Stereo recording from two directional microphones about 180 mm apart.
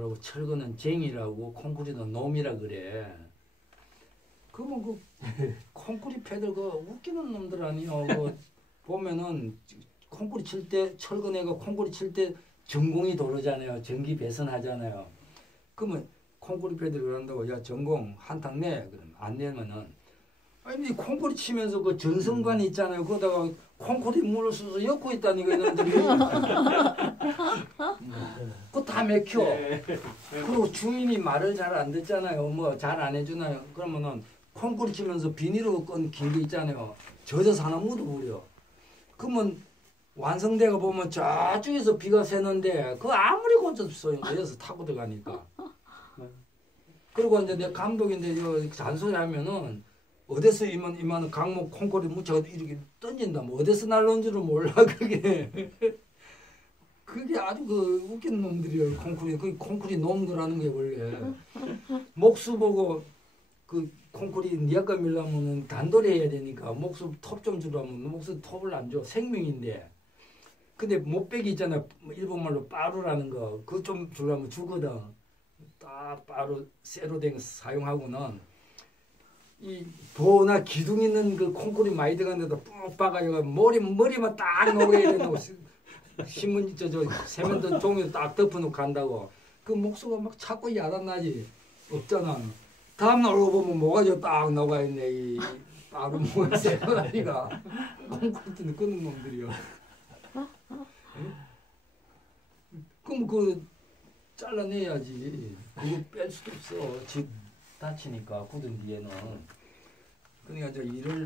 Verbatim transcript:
그리고 철거는 쟁이라고 콘크리트는 놈이라 그래. 그러면 그 콘크리트 패들 그 웃기는 놈들 아니요. 그 보면은 콘크리트 칠 때 철거내가 콘크리트 칠 때 전공이 도르잖아요. 전기 배선하잖아요. 그러면 콘크리트 패들 그런다고 야 전공 한탕 내. 그럼 안 내면은 아니 콘크리트 치면서 그 전선관 있잖아요. 그러다가 콘크리트 물을 써서 엮고 있다니까 이놈들이. 그거 다 맥혀. 네. 그리고 주인이 말을 잘 안 듣잖아요. 뭐 잘 안 해주나요? 그러면은 콘크리트 치면서 비닐로 건 긴 거 있잖아요. 젖어서 하나 묻어버려. 그러면 완성대가 보면 저쪽에서 비가 새는데 그 아무리 고쳐도 소용없어. 타고 들어가니까. 그리고 이제 내 감독인데 저 잔소리 하면은 어디서 이만 이만 강목 콘크리트 묻혀 이렇게 던진다. 뭐 어디서 날라온 줄을 몰라 그게. 그게 아주 그 웃긴 놈들이에요. 콘크리트. 그 콘크리트 놈들하는 게 원래. 목수 보고 그 콘크리트 니아까 밀려면은 단돌이 해야 되니까 목수 톱 좀 주라면 목수 톱을 안 줘. 생명인데. 근데 못배기 있잖아. 일본말로 빠루라는 거. 그거 좀 주라면 주거든. 딱 빠루 쇠로 된 거 사용하고는 이 보나 기둥 있는 그 콘크리트 많이 들어간 데다 푹 박아요. 머리 머리만 딱 녹여야 된다고. 신문 저 저 세면도 종이로 딱 덮어놓고 간다고. 그 목소가 막 자꾸 야단나지. 없잖아. 다음날 오고 보면 뭐가 딱 녹아 있네. 이 빠루 뭐가 세어나니까 콘크리트는 끊는 놈들이요. 그럼 그 잘라내야지. 그거 뺄 수도 없어. 집 다치니까 굳은 뒤에는. 그러니까 저 일을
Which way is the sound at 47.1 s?
5° left (ahead or behind).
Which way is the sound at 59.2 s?
Centre (ahead or behind).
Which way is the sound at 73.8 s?
10° left (ahead or behind).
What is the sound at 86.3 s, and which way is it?
A man's voice, 5° left (ahead or behind).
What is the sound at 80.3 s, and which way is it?
A man's voice, 5° left (ahead or behind).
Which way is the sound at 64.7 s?
Centre (ahead or behind).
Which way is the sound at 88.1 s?
Centre (ahead or behind).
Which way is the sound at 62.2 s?
5° left (ahead or behind).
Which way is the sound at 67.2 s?
Centre (ahead or behind).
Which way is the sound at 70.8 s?
5° left (ahead or behind).